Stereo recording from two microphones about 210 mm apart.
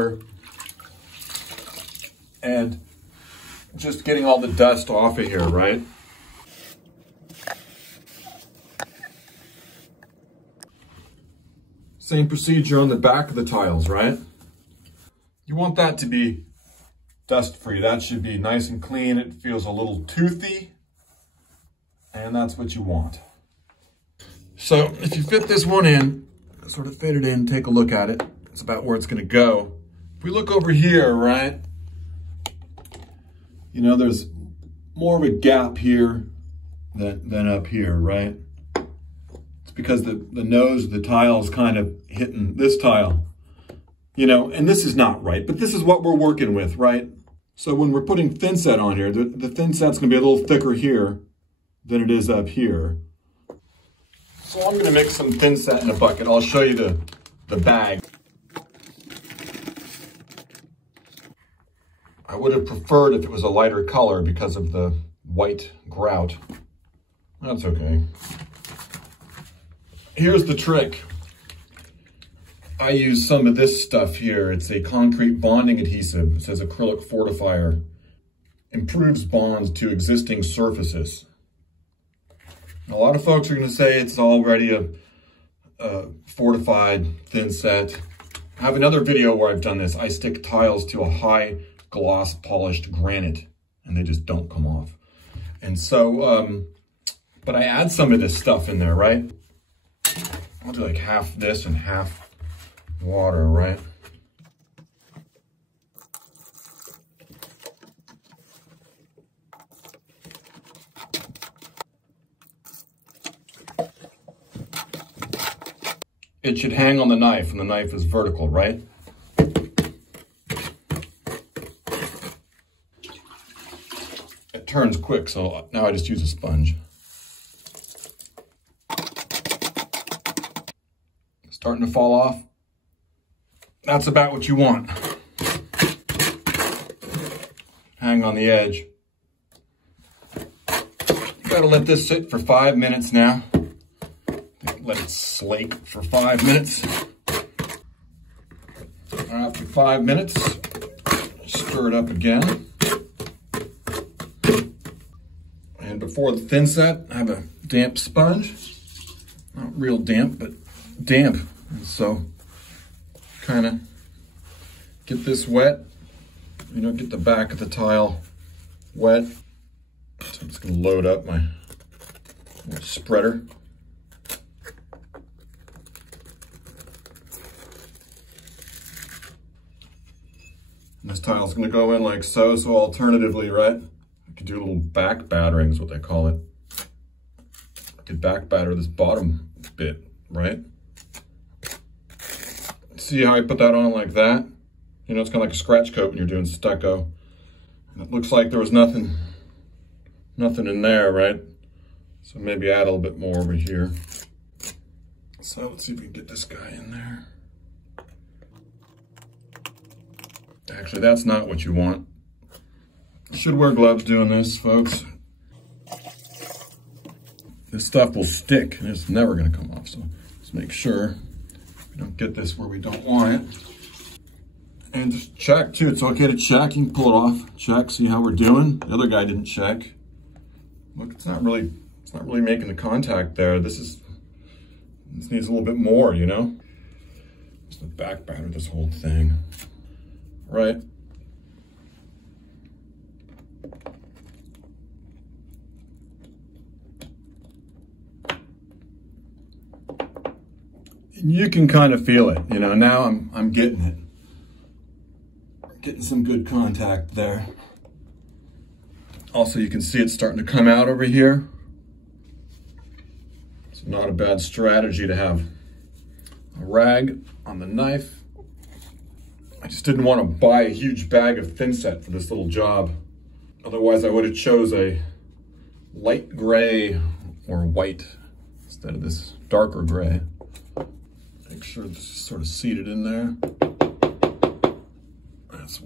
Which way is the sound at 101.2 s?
15° left (ahead or behind).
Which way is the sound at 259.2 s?
Centre (ahead or behind).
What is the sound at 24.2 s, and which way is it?
Speech, centre (ahead or behind).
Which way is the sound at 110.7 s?
5° right (ahead or behind).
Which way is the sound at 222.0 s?
Centre (ahead or behind).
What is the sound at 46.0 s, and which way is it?
Speech, centre (ahead or behind).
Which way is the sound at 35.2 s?
Centre (ahead or behind).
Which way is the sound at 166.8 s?
Centre (ahead or behind).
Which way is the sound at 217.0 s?
10° right (ahead or behind).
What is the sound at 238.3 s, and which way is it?
A man's voice, centre (ahead or behind).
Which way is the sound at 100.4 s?
15° left (ahead or behind).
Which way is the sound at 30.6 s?
10° left (ahead or behind).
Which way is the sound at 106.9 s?
5° left (ahead or behind).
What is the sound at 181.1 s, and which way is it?
Speech, 15° left (ahead or behind).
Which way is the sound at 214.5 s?
15° left (ahead or behind).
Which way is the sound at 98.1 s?
10° left (ahead or behind).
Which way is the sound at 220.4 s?
Centre (ahead or behind).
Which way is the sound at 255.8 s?
30° left (ahead or behind).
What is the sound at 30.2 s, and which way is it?
Speech, centre (ahead or behind).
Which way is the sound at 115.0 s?
5° right (ahead or behind).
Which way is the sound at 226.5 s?
25° left (ahead or behind).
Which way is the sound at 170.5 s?
Centre (ahead or behind).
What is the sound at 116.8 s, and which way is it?
Speech, 10° left (ahead or behind).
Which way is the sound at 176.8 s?
45° right (ahead or behind).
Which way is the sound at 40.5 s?
Centre (ahead or behind).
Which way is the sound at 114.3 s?
15° right (ahead or behind).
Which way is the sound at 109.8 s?
10° left (ahead or behind).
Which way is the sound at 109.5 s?
5° right (ahead or behind).